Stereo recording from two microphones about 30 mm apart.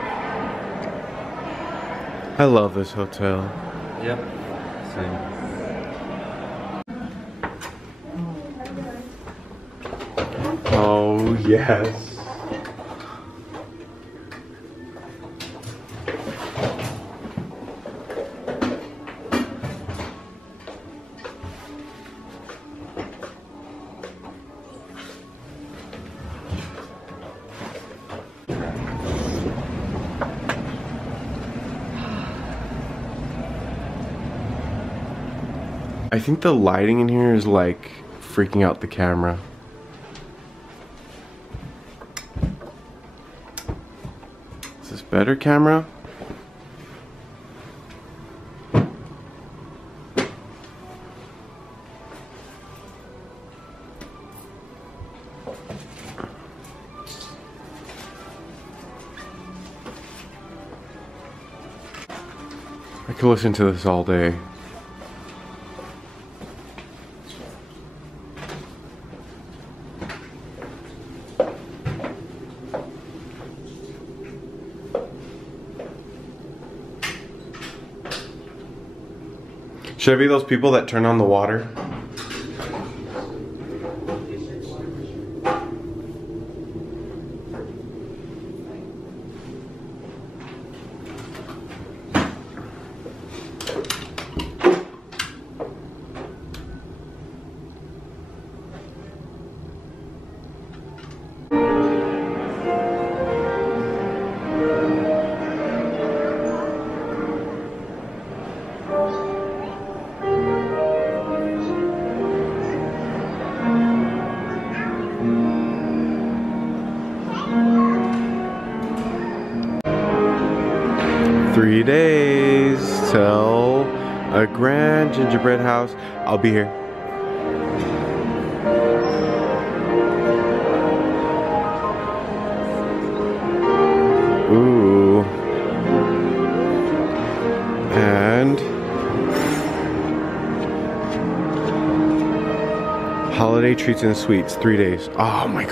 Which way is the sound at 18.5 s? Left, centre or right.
Centre.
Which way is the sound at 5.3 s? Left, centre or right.
Centre.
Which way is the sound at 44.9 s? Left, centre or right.
Centre.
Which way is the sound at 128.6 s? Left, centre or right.
Centre.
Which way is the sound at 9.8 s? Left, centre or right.
Centre.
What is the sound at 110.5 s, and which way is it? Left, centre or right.
Music, centre.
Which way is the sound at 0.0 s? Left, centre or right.
Centre.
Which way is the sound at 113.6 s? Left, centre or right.
Centre.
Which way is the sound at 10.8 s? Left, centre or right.
Centre.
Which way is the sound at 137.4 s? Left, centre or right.
Centre.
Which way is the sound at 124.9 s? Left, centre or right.
Centre.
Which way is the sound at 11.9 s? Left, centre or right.
Right.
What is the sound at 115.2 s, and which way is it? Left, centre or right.
Music, centre.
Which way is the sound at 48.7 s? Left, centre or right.
Left.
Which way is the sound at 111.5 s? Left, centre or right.
Right.